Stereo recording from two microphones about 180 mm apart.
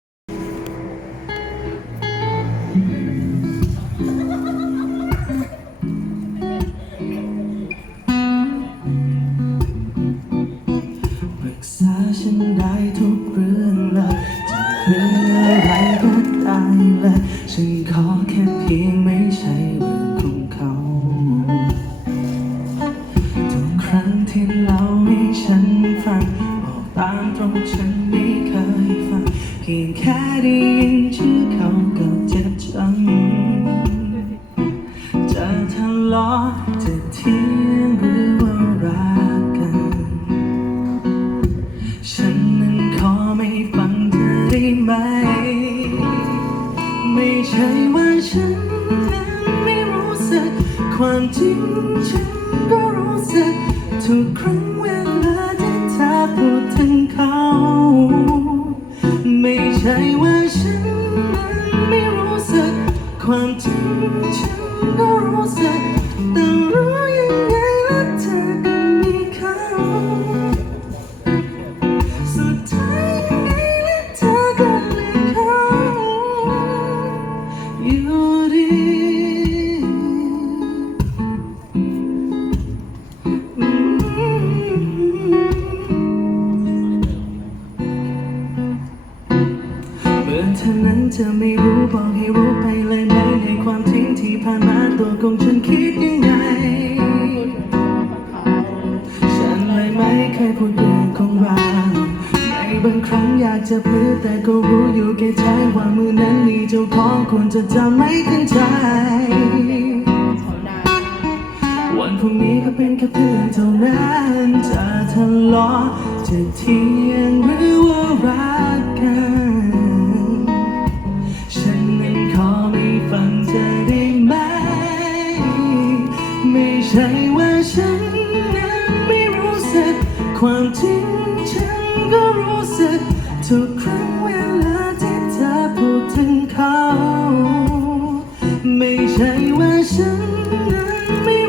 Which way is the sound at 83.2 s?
20° right (ahead or behind).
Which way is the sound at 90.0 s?
20° right (ahead or behind).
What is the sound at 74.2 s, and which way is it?
Music, 20° right (ahead or behind).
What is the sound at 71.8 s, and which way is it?
Music, 20° right (ahead or behind).